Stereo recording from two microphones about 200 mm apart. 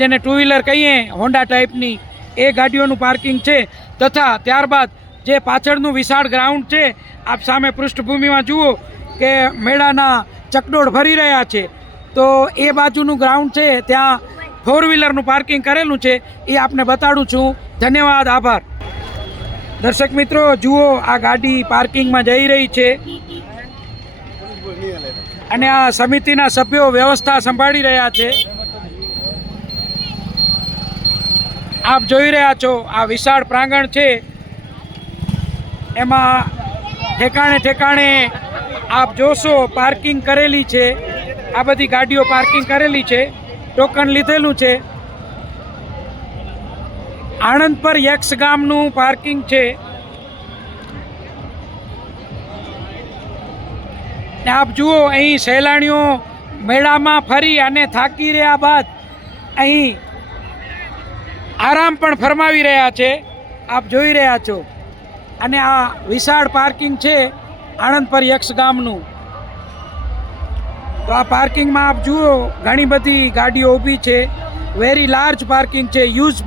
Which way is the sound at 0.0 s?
5° left (ahead or behind).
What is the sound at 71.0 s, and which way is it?
A man's voice, 15° left (ahead or behind).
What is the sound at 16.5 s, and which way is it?
Speech, 15° left (ahead or behind).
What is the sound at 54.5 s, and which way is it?
Speech, 10° left (ahead or behind).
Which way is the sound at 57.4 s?
5° left (ahead or behind).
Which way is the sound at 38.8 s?
5° left (ahead or behind).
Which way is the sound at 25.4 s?
15° left (ahead or behind).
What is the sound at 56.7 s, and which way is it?
Speech, 5° left (ahead or behind).